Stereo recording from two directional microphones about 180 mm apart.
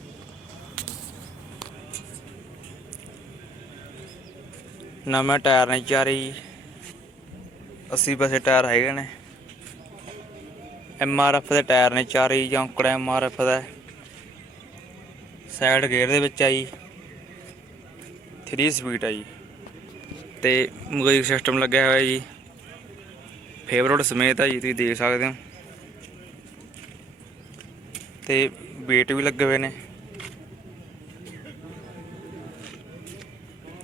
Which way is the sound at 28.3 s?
20° left (ahead or behind).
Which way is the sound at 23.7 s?
5° right (ahead or behind).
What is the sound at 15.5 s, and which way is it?
Speech, 10° left (ahead or behind).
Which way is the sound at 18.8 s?
5° right (ahead or behind).